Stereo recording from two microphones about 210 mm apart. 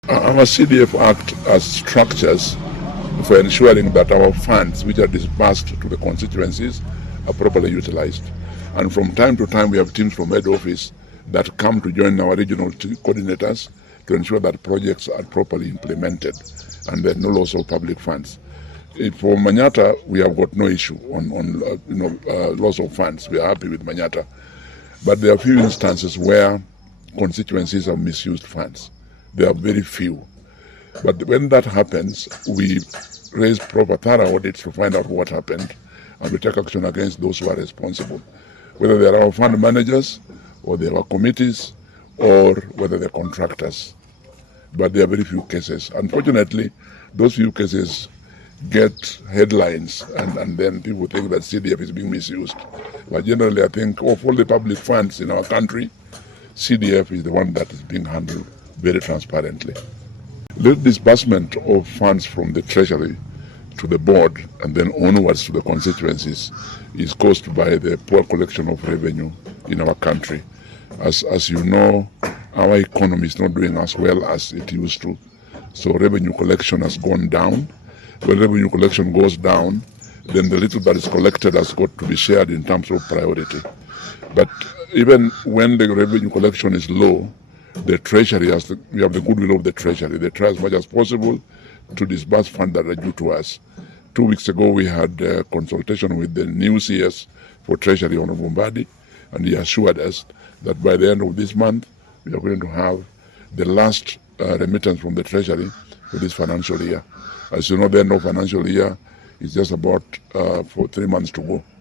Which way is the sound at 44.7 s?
55° left (ahead or behind).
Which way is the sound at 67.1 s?
55° left (ahead or behind).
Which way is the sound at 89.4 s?
60° left (ahead or behind).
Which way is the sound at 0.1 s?
60° left (ahead or behind).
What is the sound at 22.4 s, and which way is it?
Speech, 60° left (ahead or behind).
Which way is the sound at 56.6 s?
50° left (ahead or behind).